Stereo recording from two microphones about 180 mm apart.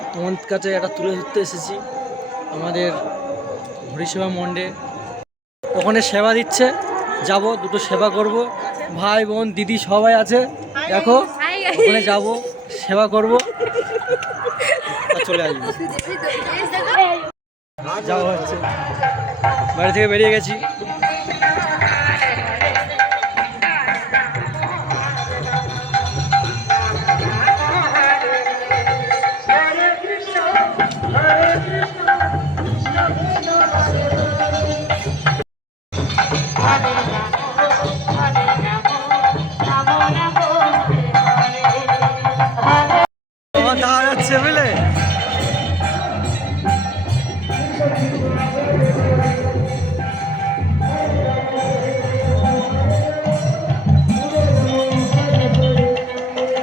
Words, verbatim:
তোমাদের কাছে একটা তুলে ধরতে এসেছি আমাদের হরিসেবা মণ্ডে। ওখানে সেবা দিচ্ছে, যাব দুটো সেবা করব, ভাই বোন দিদি সবাই আছে, দেখো ওখানে যাব সেবা করব, চলে আসবো। যাওয়া হচ্ছে, বাড়ি থেকে বেরিয়ে গেছি। দেখা যাচ্ছে বুঝলে,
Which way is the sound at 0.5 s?
Centre (ahead or behind).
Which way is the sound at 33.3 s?
45° right (ahead or behind).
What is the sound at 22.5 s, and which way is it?
Music, 35° left (ahead or behind).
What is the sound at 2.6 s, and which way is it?
A man's voice, centre (ahead or behind).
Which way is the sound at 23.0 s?
25° left (ahead or behind).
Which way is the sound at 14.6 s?
55° left (ahead or behind).